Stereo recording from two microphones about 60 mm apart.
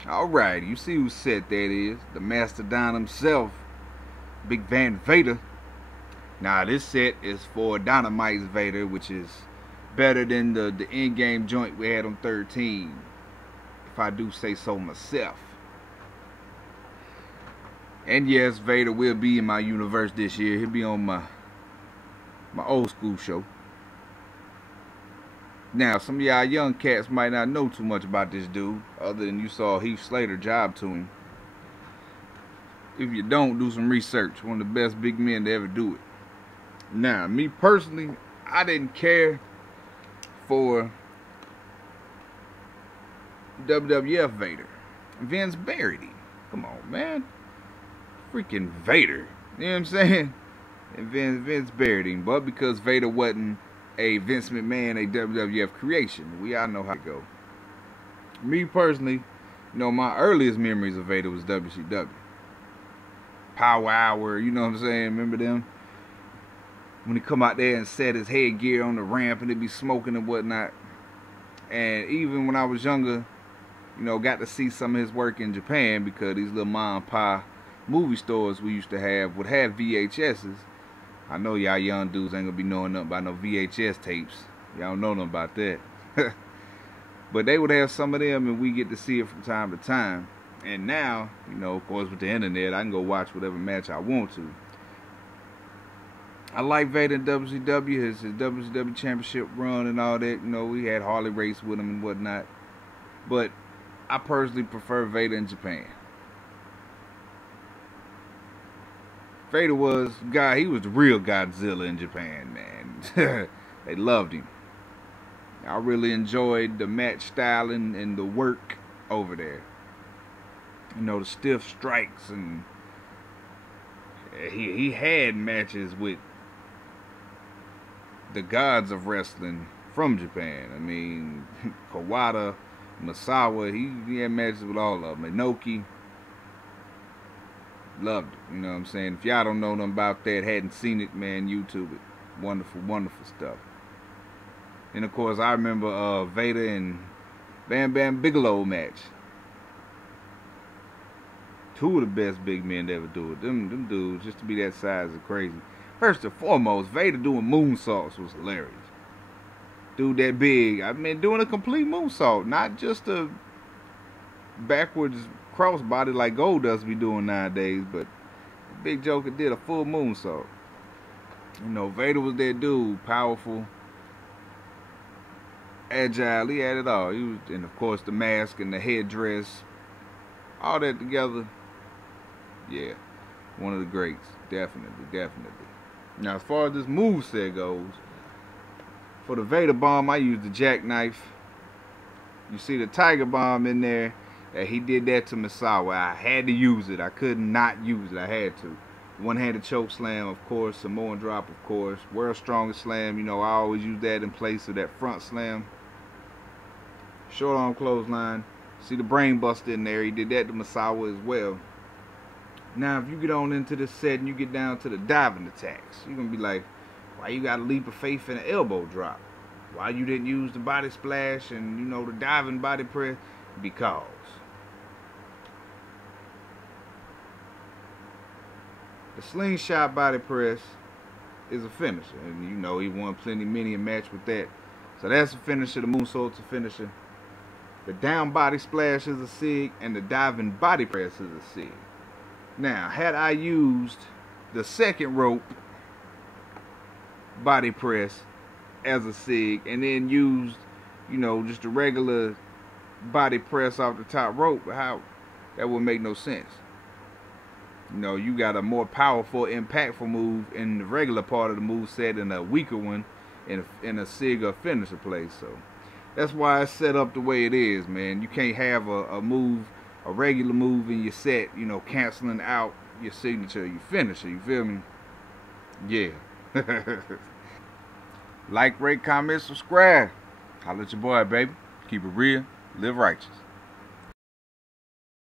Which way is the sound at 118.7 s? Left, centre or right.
Centre.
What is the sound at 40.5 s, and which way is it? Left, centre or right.
Speech, centre.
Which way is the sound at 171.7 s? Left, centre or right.
Centre.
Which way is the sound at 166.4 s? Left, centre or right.
Centre.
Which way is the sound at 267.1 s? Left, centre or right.
Centre.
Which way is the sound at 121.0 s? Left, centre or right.
Centre.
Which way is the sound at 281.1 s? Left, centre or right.
Centre.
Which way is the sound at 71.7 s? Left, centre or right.
Centre.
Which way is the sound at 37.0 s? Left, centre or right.
Centre.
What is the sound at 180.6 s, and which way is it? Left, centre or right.
Speech, centre.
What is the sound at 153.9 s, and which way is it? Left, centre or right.
Speech, centre.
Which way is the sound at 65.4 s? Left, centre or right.
Centre.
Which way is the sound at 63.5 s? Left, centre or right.
Centre.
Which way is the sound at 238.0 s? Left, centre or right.
Centre.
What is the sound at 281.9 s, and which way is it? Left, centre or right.
Speech, centre.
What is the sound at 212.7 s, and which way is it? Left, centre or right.
Speech, centre.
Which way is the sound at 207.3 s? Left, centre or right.
Centre.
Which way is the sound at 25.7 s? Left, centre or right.
Centre.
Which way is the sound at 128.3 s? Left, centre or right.
Centre.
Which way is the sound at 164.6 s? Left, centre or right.
Centre.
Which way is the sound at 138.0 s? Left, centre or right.
Centre.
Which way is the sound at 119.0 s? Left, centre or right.
Centre.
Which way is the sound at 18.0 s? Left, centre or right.
Centre.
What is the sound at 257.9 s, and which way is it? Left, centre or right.
Speech, centre.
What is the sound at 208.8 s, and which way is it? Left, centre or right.
Speech, centre.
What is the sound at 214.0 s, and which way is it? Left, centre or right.
Speech, centre.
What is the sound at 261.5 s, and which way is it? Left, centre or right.
Speech, centre.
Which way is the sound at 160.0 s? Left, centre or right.
Centre.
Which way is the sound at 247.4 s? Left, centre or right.
Centre.